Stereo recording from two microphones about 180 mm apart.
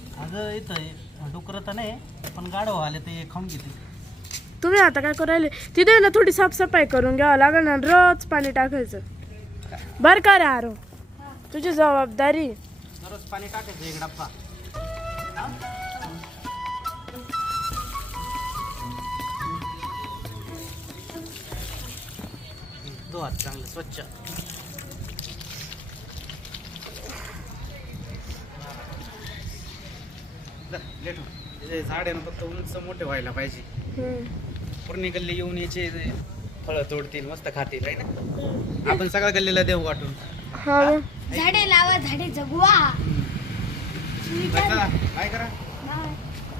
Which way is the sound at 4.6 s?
Centre (ahead or behind).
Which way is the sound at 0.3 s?
10° left (ahead or behind).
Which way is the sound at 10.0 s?
Centre (ahead or behind).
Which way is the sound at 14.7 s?
5° left (ahead or behind).